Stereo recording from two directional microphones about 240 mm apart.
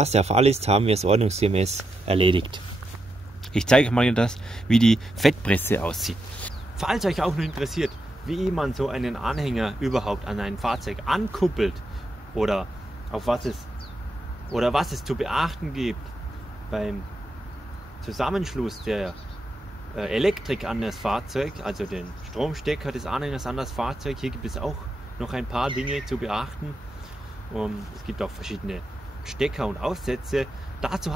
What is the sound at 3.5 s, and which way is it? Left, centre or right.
Speech, centre.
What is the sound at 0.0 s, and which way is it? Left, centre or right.
Speech, right.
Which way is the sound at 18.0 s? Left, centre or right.
Centre.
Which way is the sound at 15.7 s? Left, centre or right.
Centre.